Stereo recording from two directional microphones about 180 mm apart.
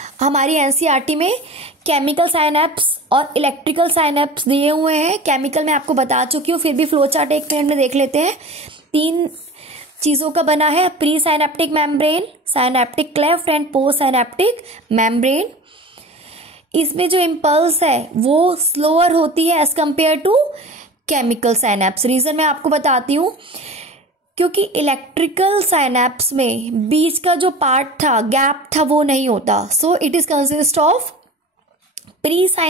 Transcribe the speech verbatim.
हमारी एनसीईआरटी में chemical synapse और इलेक्ट्रिकल साइनेप्स दिए हुए हैं। केमिकल मैं आपको बता चुकी हूँ, फिर भी फ्लो चार्ट एक मिनट में देख लेते हैं। तीन चीज़ों का बना है, pre synaptic membrane, synaptic cleft and post synaptic membrane. इसमें जो इम्पल्स है वो स्लोअर होती है as compare to chemical synapse. Reason मैं आपको बताती हूँ, क्योंकि इलेक्ट्रिकल साइनेप्स में बीच का जो पार्ट था, गैप था, वो नहीं होता। So it is consist of pre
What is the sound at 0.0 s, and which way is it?
A woman's voice, 40° right (ahead or behind).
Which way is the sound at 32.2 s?
30° right (ahead or behind).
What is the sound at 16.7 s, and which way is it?
A woman's voice, 30° right (ahead or behind).